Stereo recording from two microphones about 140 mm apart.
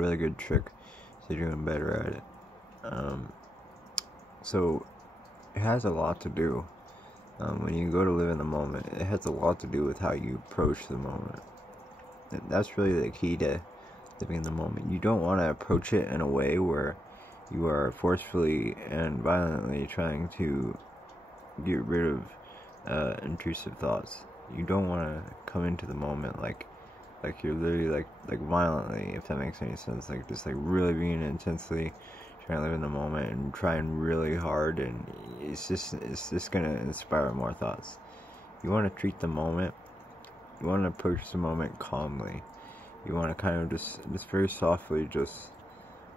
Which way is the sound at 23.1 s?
10° left (ahead or behind).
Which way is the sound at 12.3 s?
5° left (ahead or behind).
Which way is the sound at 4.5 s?
10° left (ahead or behind).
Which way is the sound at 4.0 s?
5° left (ahead or behind).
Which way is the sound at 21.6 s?
15° left (ahead or behind).